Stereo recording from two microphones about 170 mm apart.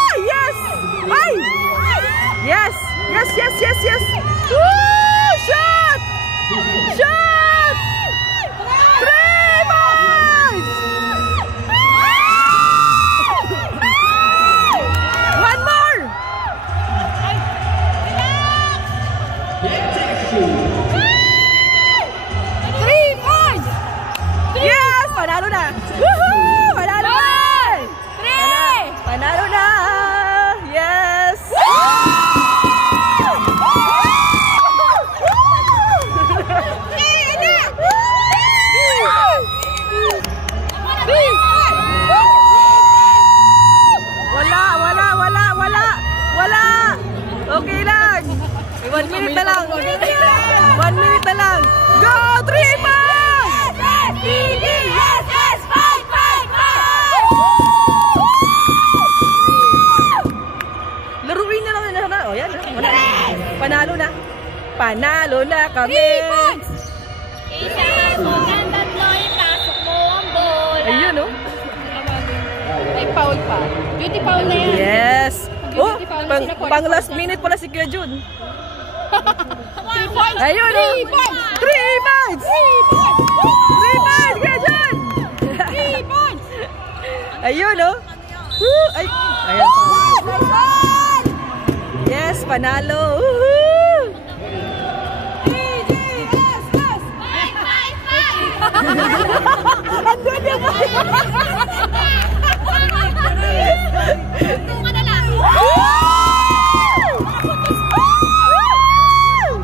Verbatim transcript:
Yes! Ay! Yes! Yes, yes, yes, yes! Woo! Shot! Shot! Three balls! One more! Three points! Yes! Panalo na! Woohoo! Panalo na! Three! Panalo na! Yes! Wala, wala, wala, wala, wala. Okay lang. One minute na lang. One minute na lang. Go, three points! Yes, yes, five, five, five! Laruin na lang na. O yan, panalo na. Panalo na kami. Three points! Isa mo ng tatlo, ipasok mo ang bola. Ayun, o. Ay, foul pa. Beauty foul na yan. Yes. Oh, pang, pang last minute pala si Kuya Jun. Three points. Ayun, o. Three points. Three points. Three points, Kuya Jun. Three points. Ayun, o. Ay, ayun pa. Yes, panalo. Woohoo! Andun yung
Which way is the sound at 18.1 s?
45° left (ahead or behind).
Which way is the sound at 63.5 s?
5° right (ahead or behind).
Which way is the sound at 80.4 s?
10° right (ahead or behind).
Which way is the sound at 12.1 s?
10° left (ahead or behind).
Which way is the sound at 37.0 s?
55° left (ahead or behind).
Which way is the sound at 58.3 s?
10° left (ahead or behind).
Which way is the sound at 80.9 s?
40° left (ahead or behind).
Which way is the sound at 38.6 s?
70° left (ahead or behind).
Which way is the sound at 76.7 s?
Centre (ahead or behind).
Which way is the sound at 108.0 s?
15° left (ahead or behind).